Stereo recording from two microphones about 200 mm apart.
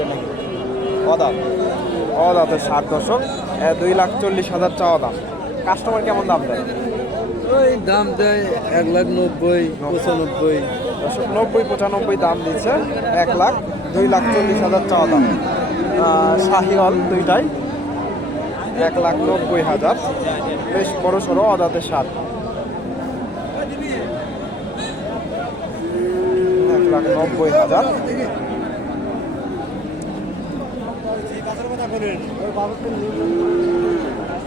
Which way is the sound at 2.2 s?
10° left (ahead or behind).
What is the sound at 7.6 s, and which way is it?
Speech, 50° left (ahead or behind).